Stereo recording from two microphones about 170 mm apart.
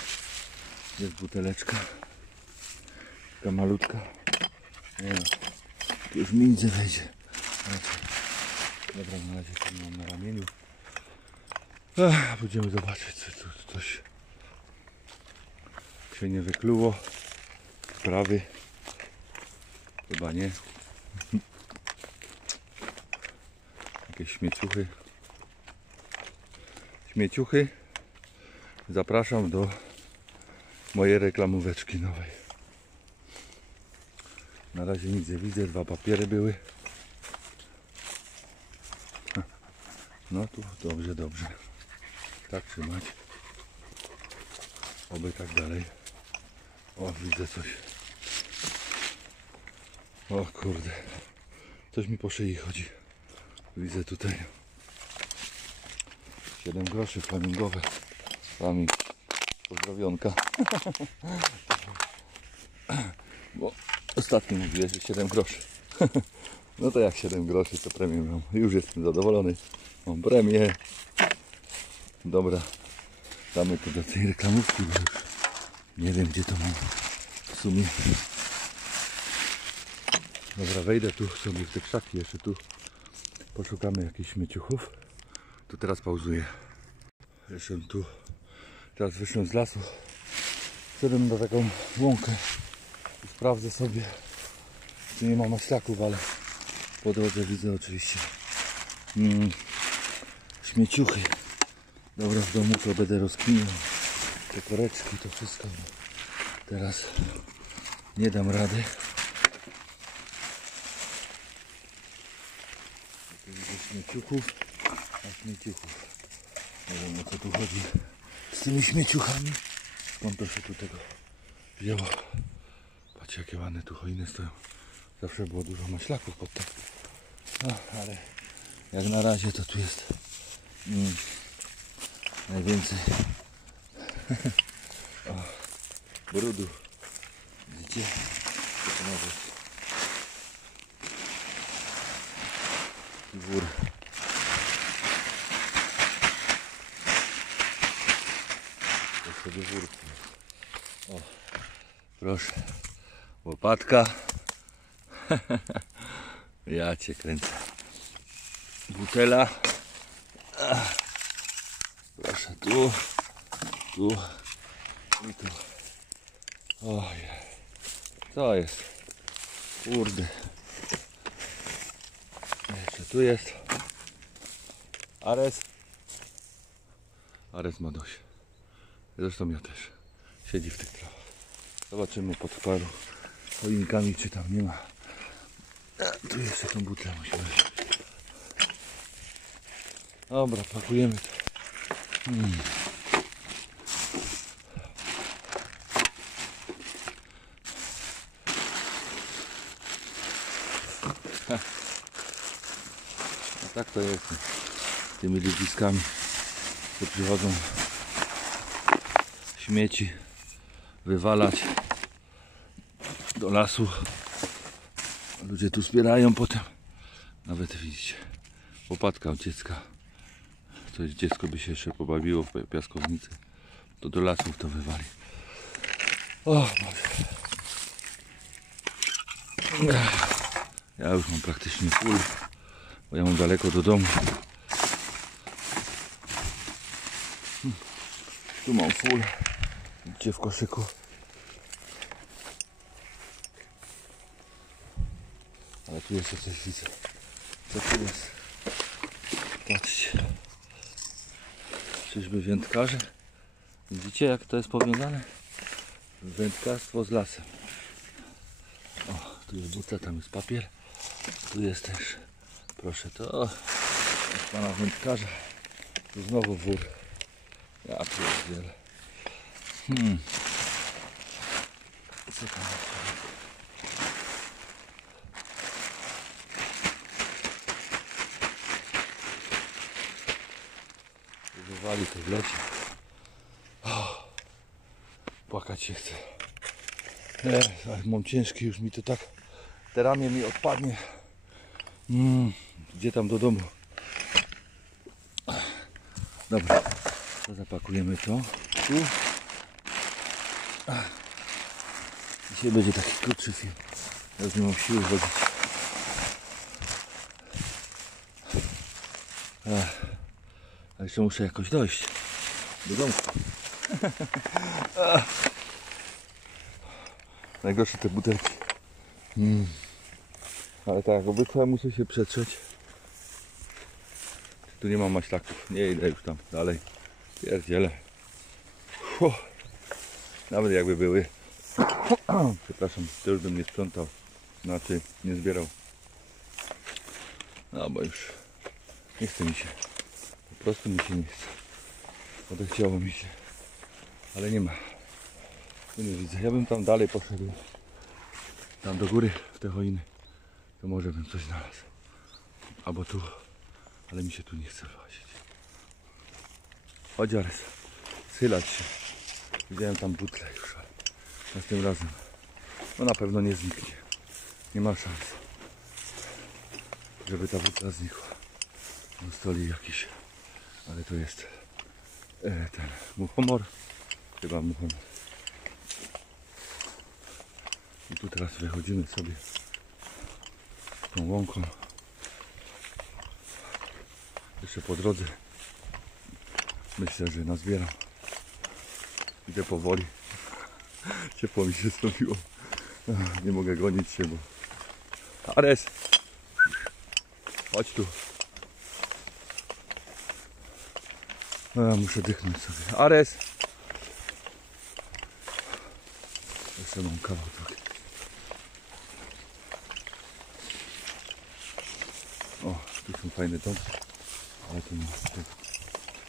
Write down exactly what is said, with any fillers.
Jest buteleczka. Taka malutka. Nie no. Tu już między wejdzie. Dobra, na razie to mam na ramieniu. Ech, będziemy zobaczyć, co tu coś się nie wykluło. Prawie. Chyba nie. Jakieś śmieciuchy. Śmieciuchy. Zapraszam do mojej reklamóweczki nowej. Na razie nic nie widzę. Dwa papiery były. No tu dobrze, dobrze. Tak trzymać. Oby tak dalej. O, widzę coś. O kurde. Coś mi po szyi chodzi. Widzę tutaj siedem groszy flamingowe. Flaming. Pozdrowionka. Bo ostatnio mówiłeś, że siedem groszy. No to jak siedem groszy, to premię mam. Już jestem zadowolony. Mam premię. Dobra. Damy to do tej reklamówki, bo już nie wiem, gdzie to mam w sumie. Dobra, wejdę tu sobie w te krzaki, jeszcze tu poszukamy jakichś śmieciuchów. Tu teraz pauzuję. Jestem tu. Teraz wyszłem z lasu. Wszedłem na taką łąkę i sprawdzę sobie, czy nie ma maślaków, ale po drodze widzę oczywiście mm, śmieciuchy. Dobra, w domu to będę rozkminiał te koreczki, to wszystko. Teraz nie dam rady. Tu widzę śmieciuchów, a śmieciuchów. Nie wiem, o co tu chodzi z tymi śmieciuchami. Skąd to się tu tego wzięło? Patrzcie, jakie ładne tu choiny stoją. Zawsze było dużo maślaków pod tym. No, ale jak na razie to tu jest mm, najwięcej o, brudu. Widzicie? To może być wór. To sobie wór. O, proszę. Łopatka. Ja cię kręcę. Butela. Proszę, tu, tu i tu. Oj, co jest? Kurde. Jeszcze tu jest. Ares. Ares ma dość. Zresztą ja też. Siedzi w tych trawach. Zobaczymy pod paru choinkami, czy tam nie ma. A, tu jeszcze tą butlę musimy. Dobra, pakujemy to. Hmm. No tak to jest z tymi ludziskami, że przychodzą śmieci wywalać. do lasu. Ludzie tu zbierają potem. Nawet widzicie, łopatka od dziecka. Coś dziecko by się jeszcze pobawiło w piaskownicy. To do lasów to wywali. O Boże. Ja już mam praktycznie full, bo ja mam daleko do domu. Tu mam full. Gdzie w koszyku. Ale tu jeszcze coś widzę. Co tu jest? Patrzcie. Czyżby wędkarze? Widzicie, jak to jest powiązane? Wędkarstwo z lasem. O, tu jest buta, tam jest papier. Tu jest też, proszę, to o, pana wędkarza. Tu znowu wór. Ja pierdzielę. Hmm. Co tam jest? Wywali to w lecie. Oh, płakać się chce. Ech, mam ciężki, już mi to tak, te ramię mi odpadnie. Mm, gdzie tam do domu? Dobra, to zapakujemy to tu. Dzisiaj będzie taki krótszy film. Ja już nie mam siły chodzić. Ech. A jeszcze muszę jakoś dojść do domku. Najgorsze te butelki. Mm. Ale tak, obydwa muszę się przetrzeć. Tu nie ma maślaków. Nie idę już tam dalej. Pierdzielę. Uf. Nawet jakby były. Przepraszam, to już bym nie sprzątał. Znaczy nie zbierał. No bo już nie chce mi się. Po prostu mi się nie chce. Odechciało mi się. Ale nie ma. Tu nie widzę. Ja bym tam dalej poszedł. Tam do góry w te choiny. To może bym coś znalazł. Albo tu. Ale mi się tu nie chce włazić. Chodź, Ares. Schylać się. Widziałem tam butle już. Następnym razem. No na pewno nie zniknie. Nie ma szans. Żeby ta butla znikła. No stoli jakiś. Ale to jest e, ten muchomor. Chyba muchomor. I tu teraz wychodzimy sobie tą łąką. Jeszcze po drodze. Myślę, że nazbieram. Idę powoli. Ciepło mi się zrobiło. Nie mogę gonić się, bo... Ares! Chodź tu. No, ja muszę dychnąć sobie. Ares! Jeszcze mam kawał taki. O, tu są fajne domki. Ale tu nie ma.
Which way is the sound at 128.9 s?
45° left (ahead or behind).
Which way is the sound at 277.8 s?
65° left (ahead or behind).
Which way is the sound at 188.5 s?
20° right (ahead or behind).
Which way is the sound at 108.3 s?
15° left (ahead or behind).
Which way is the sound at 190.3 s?
5° left (ahead or behind).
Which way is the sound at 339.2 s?
Centre (ahead or behind).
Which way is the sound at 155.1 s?
10° left (ahead or behind).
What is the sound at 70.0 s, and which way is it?
Speech, 5° left (ahead or behind).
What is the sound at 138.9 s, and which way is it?
Speech, 10° left (ahead or behind).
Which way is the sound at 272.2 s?
20° left (ahead or behind).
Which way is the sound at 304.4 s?
15° left (ahead or behind).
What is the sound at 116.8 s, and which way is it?
Speech, 40° left (ahead or behind).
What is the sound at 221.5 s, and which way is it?
Speech, 5° left (ahead or behind).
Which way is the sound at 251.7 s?
20° right (ahead or behind).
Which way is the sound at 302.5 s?
20° left (ahead or behind).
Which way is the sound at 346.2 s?
Centre (ahead or behind).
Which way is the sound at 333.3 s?
Centre (ahead or behind).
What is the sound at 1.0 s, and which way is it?
Speech, 25° left (ahead or behind).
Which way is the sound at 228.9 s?
40° left (ahead or behind).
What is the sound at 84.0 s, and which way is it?
Speech, 10° right (ahead or behind).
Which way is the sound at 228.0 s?
55° right (ahead or behind).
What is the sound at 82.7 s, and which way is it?
Crumpling, 40° left (ahead or behind).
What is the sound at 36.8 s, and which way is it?
Walk, 35° right (ahead or behind).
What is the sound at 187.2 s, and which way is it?
Stir, 55° right (ahead or behind).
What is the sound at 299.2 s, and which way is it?
Crumpling, 15° left (ahead or behind).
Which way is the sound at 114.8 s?
40° left (ahead or behind).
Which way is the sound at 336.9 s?
Centre (ahead or behind).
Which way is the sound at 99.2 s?
20° left (ahead or behind).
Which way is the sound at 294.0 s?
60° right (ahead or behind).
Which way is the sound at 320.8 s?
30° right (ahead or behind).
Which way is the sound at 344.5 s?
10° left (ahead or behind).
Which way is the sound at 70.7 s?
50° right (ahead or behind).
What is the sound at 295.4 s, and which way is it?
Throat clearing, 30° left (ahead or behind).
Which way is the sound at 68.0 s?
10° left (ahead or behind).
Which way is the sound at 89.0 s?
15° left (ahead or behind).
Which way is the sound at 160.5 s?
15° left (ahead or behind).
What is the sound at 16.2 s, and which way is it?
Speech, centre (ahead or behind).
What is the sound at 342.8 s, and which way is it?
Speech, 15° left (ahead or behind).